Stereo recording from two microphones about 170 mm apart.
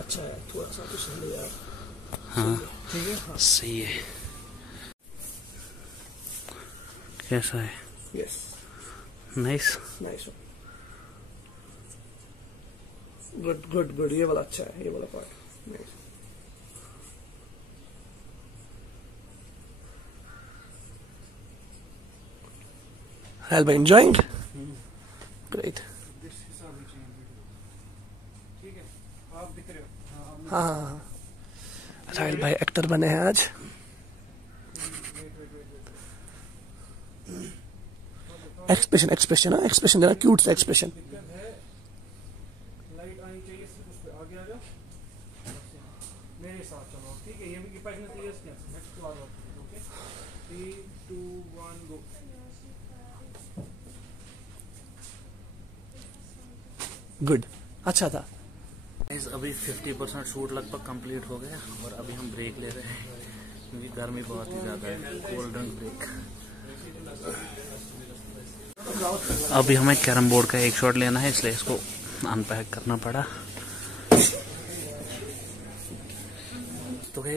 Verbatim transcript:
अच्छा है, थोड़ा सा तो सही यार। हाँ ठीक है, हाँ सही है। कैसा है? Yes nice nice good good good. ये वाला अच्छा है, ये वाला part nice. Alba enjoying? Hmm. Great. This is how we change it. ठीक है, आप दिख रहे हो? हाँ हाँ हाँ। राहिल भाई एक्टर बने हैं आज। एक्सप्रेशन एक्सप्रेशन हाँ एक्सप्रेशन देना, क्यूट सा एक्सप्रेशन। लाइट आनी चाहिए सिर्फ उस पे, आगे आ जाओ मेरे साथ चलो। ठीक है, ये भी पैशन क्लियर है। नेक्स्ट वाला okay, three to one go. Good, अच्छा था। अभी फिफ्टी परसेंट शूट लगभग कंप्लीट हो गया और अभी हम ब्रेक ले रहे हैं क्योंकि गर्मी बहुत ही ज्यादा है। Cold drink break. अभी हमें कैरम बोर्ड का एक शॉट लेना है, इसलिए इसको अनपैक करना पड़ा।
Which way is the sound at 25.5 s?
20° right (ahead or behind).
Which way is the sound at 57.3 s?
15° right (ahead or behind).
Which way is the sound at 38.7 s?
20° right (ahead or behind).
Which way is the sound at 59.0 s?
15° right (ahead or behind).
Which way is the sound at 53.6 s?
10° left (ahead or behind).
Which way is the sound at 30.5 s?
10° right (ahead or behind).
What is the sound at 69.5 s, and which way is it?
Speech, centre (ahead or behind).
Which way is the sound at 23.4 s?
25° right (ahead or behind).